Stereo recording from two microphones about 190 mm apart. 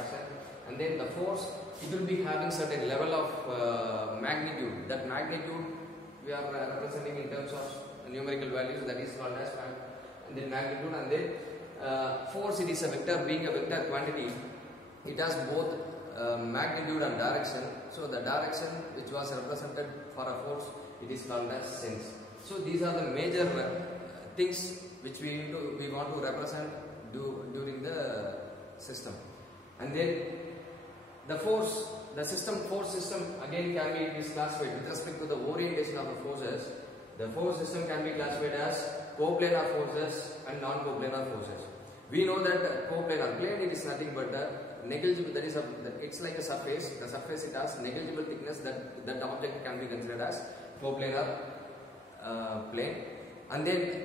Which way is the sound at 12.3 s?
Centre (ahead or behind).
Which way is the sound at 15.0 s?
20° left (ahead or behind).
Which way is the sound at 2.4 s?
Centre (ahead or behind).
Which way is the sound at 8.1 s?
Centre (ahead or behind).